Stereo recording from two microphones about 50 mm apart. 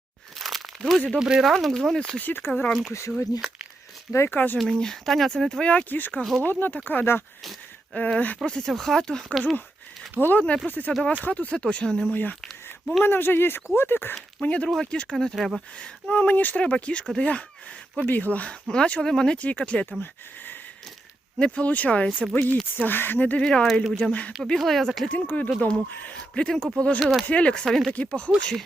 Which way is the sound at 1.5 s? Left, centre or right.
Centre.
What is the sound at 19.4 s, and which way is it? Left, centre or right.
Speech, left.